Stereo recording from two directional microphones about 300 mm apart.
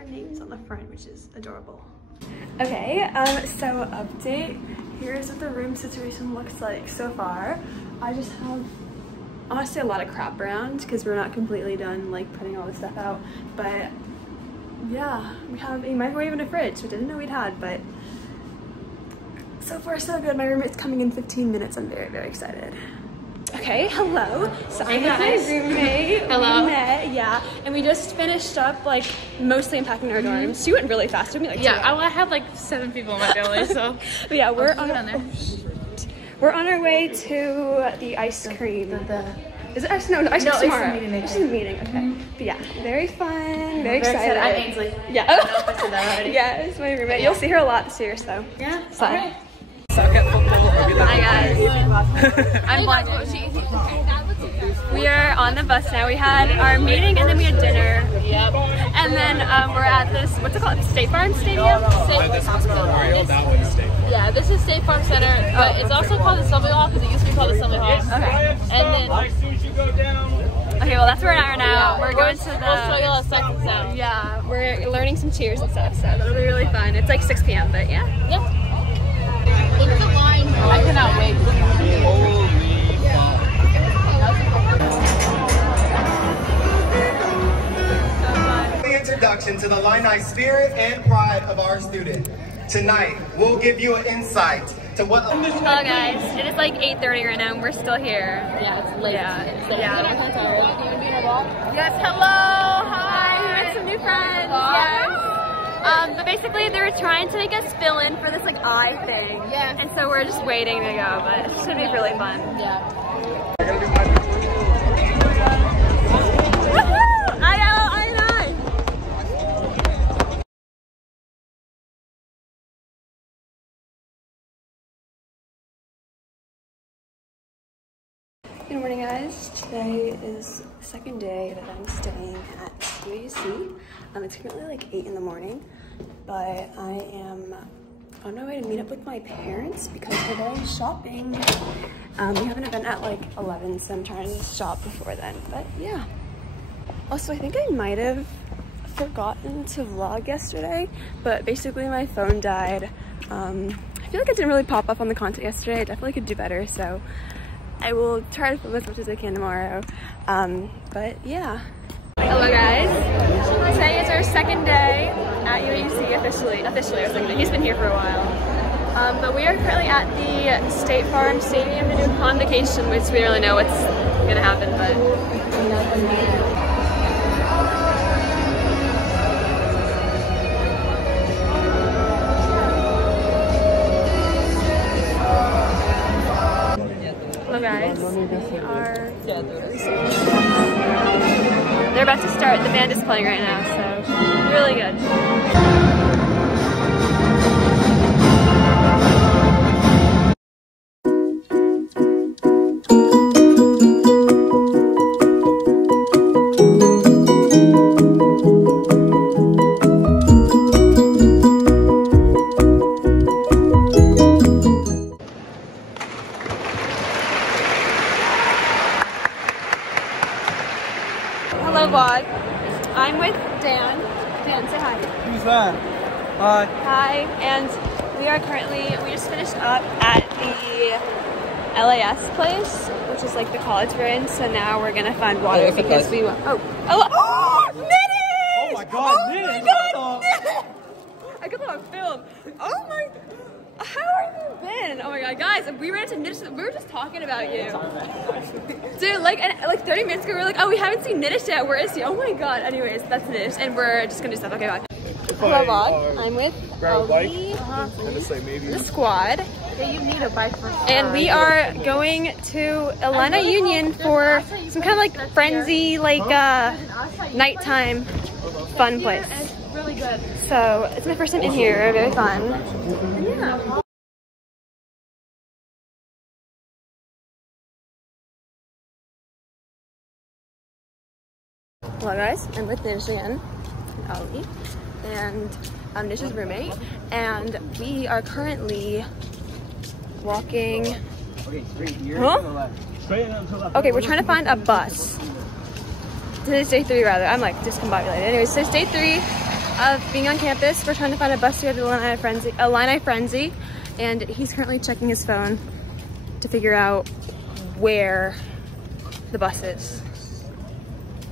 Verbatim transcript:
Names on the front, which is adorable. Okay, um, so update. Here's what the room situation looks like so far. I just have honestly a lot of crap around because we're not completely done like putting all this stuff out, but yeah, we have a microwave and a fridge, which I didn't know we'd had, but so far so good. My roommate's coming in fifteen minutes. I'm very, very excited. Okay, hello. So I'm with my roommate. Hello. We met, yeah, and we just finished up like mostly unpacking our dorms. So you went really fast. It took me like yeah, I had like seven people in my family, so but yeah, we're on our, oh, we're on our way to the ice cream. The, the, the, Is it ice? No, no, ice cream no, tomorrow. It's a meeting. It's a meeting. Okay. Mm-hmm. But yeah, very fun. Very, very excited. excited. I'm Ainsley. Yeah. I don't know if I said that already. Yeah, it's my roommate. Yeah. You'll see her a lot this year, so yeah. So. All right. Hi guys, I'm blind. We are on the bus now. We had our meeting and then we had dinner. Yep. And then um, we're at this, what's it called? State Farm Stadium? State this one's Memorial, that one's State Farm. Yeah, this is State Farm Center, but it's also called the Assembly Hall because it used to be called the Assembly Hall. Okay. And then. Okay, well that's where we are now. We're going to the. We'll seconds now. Yeah, we're learning some cheers and stuff, so that'll be really fun. It's like six p m, but yeah. Yeah. Look at the line. I cannot wait. Holy fuck. The introduction to the Illini spirit and pride of our student. Tonight, we'll give you an insight to what. Hello guys, it is like eight thirty right now and we're still here. Yeah, it's late. Yeah. It's late. Yeah. Yeah. Yes, hello. Hi. We met some new friends. Yes. Um, but basically they were trying to make us fill in for this like eye thing. Yeah. And so we're just waiting to go, but it should be really fun. Yeah. I gotta do my Woohoo! I know, I know. Good morning guys. Today is the second day that I'm staying at U A C. Um, it's currently like eight in the morning, but I am on my way to meet up with my parents because we're going shopping. Um, we have an event at like eleven, so I'm trying to shop before then, but yeah. Also, I think I might have forgotten to vlog yesterday, but basically my phone died. Um, I feel like I didn't really pop up on the content yesterday. I definitely could do better, so I will try to film as much as I can tomorrow. Um, but yeah. Hello guys. Today is our second day at U A U C officially. Officially our second day. He's been here for a while. Um, but we are currently at the State Farm Stadium to do a convocation, which we don't really know what's gonna happen, but hello guys, we are they're about to start. The band is playing right now, so really good. Hello vlog. I'm with Dan. Dan, say hi. Who's that? Hi. Hi. And we are currently, we just finished up at the L A S place, which is like the college we're in. So now we're gonna find water oh, because we want. Oh, oh, oh, Minnie! Oh my God, oh Minnie! My God, Minnie! I got that on film. Oh my. How have you been? Oh my God, guys, we ran into Nitish. We were just talking about you, dude. Like, and, like thirty minutes ago, we were like, "Oh, we haven't seen Nitish yet. Where is he?" Oh my God. Anyways, that's Nitish, and we're just gonna do stuff. Okay, bye. Hello, vlog. I'm with Ali, uh-huh. the squad. Yeah, you need a bike for and we are going to Elena Union for some kind of like frenzy, like uh, nighttime fun place. Really good. So it's my first time in here. Very fun. And yeah. Hello guys, I'm with Nitish again, and Ali, and I'm Nitish's roommate, and we are currently walking. Huh? Okay, we're trying to find a bus. Today's day three, rather. I'm like discombobulated. Anyways, today's day three of being on campus. We're trying to find a bus to go to Illini Frenzy, Illini Frenzy, and he's currently checking his phone to figure out where the bus is.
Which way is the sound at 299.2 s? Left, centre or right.
Right.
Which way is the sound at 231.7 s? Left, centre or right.
Centre.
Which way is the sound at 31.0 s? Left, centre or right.
Centre.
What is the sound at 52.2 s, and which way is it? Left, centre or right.
A man's voice, left.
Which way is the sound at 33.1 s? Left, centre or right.
Centre.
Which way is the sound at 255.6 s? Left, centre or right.
Centre.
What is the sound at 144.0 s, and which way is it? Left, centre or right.
Speech, centre.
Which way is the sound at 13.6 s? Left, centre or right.
Centre.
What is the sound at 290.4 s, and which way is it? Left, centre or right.
Speech, centre.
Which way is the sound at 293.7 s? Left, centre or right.
Centre.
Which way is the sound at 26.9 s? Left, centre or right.
Centre.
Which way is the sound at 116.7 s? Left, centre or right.
Centre.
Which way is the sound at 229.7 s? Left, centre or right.
Centre.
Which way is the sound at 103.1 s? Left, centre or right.
Centre.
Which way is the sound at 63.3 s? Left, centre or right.
Left.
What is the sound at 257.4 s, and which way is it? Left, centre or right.
A woman's voice, centre.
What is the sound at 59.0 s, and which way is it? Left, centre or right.
Speech, centre.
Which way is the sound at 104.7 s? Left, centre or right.
Centre.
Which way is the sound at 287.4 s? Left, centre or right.
Centre.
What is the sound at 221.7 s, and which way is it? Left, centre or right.
Speech, centre.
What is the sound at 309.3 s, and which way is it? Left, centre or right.
Speech, centre.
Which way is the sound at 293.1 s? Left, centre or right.
Right.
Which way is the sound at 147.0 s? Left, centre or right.
Centre.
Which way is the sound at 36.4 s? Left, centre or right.
Centre.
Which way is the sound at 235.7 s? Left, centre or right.
Left.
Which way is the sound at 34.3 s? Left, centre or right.
Centre.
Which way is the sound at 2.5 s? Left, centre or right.
Centre.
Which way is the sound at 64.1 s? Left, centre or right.
Centre.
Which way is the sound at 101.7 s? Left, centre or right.
Centre.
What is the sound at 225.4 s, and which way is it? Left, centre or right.
Speech, centre.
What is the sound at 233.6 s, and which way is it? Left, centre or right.
Speech, centre.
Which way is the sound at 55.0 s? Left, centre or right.
Centre.